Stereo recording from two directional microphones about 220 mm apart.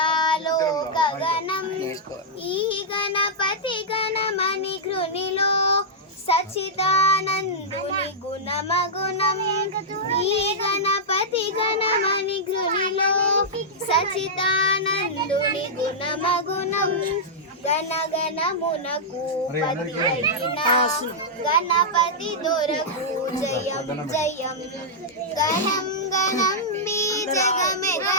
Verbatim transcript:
గగనం ఈ గణపతి గణమణి గృనిలో సచిదానందుని గుణమగుణం ఈ గణపతి గణమణి గృనిలో సచిదానందుని గుణమగుణం గణగణమునకు పతి అయిన గణపతి దొరకు జయం జయం గణం గణం బీజగమెగ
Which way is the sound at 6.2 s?
25° left (ahead or behind).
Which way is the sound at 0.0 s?
20° left (ahead or behind).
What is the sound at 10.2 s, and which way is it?
Child singing, 25° left (ahead or behind).